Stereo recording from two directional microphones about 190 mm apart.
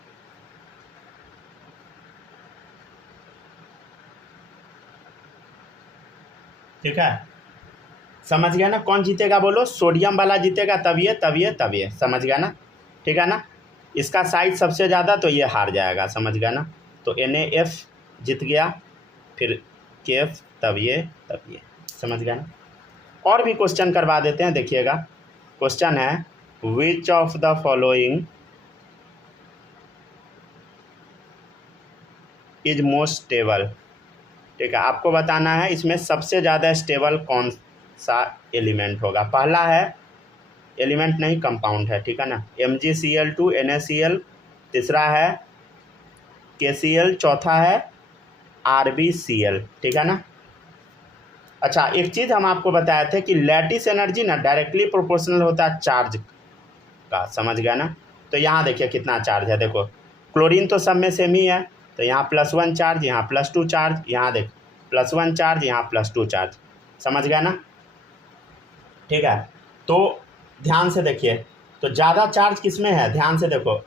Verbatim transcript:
ठीक है, समझ गया ना। कौन जीतेगा बोलो, सोडियम वाला जीतेगा, तब ये तब ये तब ये, समझ गया ना। ठीक है ना, इसका साइज सबसे ज़्यादा तो ये हार जाएगा, समझ गया ना। तो एन ए एफ जीत गया, फिर के एफ, तब ये तब ये, समझ गया ना। और भी क्वेश्चन करवा देते हैं, देखिएगा। क्वेश्चन है which of the following is most stable. ठीक है, आपको बताना है इसमें सबसे ज़्यादा स्टेबल कौन सा एलिमेंट होगा। पहला है एलिमेंट नहीं, कंपाउंड है, ठीक है ना, M G C L two N A C L, तीसरा है के सी एल, चौथा है आर बी सी एल, ठीक है ना। अच्छा, एक चीज़ हम आपको बताए थे कि लैटिस एनर्जी ना डायरेक्टली प्रोपोर्शनल होता है चार्ज का, समझ गया ना। तो यहाँ देखिए कितना चार्ज है, देखो क्लोरीन तो सब में सेम ही है, तो यहाँ प्लस वन चार्ज, यहाँ प्लस टू चार्ज, यहाँ देख प्लस वन चार्ज, यहाँ प्लस टू चार्ज, समझ गया ना। ठीक है, तो ध्यान से देखिए, तो ज़्यादा चार्ज किस में है, ध्यान से देखो,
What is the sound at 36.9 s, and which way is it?
Speech, 10° right (ahead or behind).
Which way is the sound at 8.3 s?
30° right (ahead or behind).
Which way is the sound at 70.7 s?
30° right (ahead or behind).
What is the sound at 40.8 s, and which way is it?
Speech, 15° right (ahead or behind).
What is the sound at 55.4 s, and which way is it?
Speech, 20° right (ahead or behind).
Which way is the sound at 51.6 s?
25° right (ahead or behind).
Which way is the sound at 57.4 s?
15° right (ahead or behind).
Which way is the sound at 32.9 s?
5° right (ahead or behind).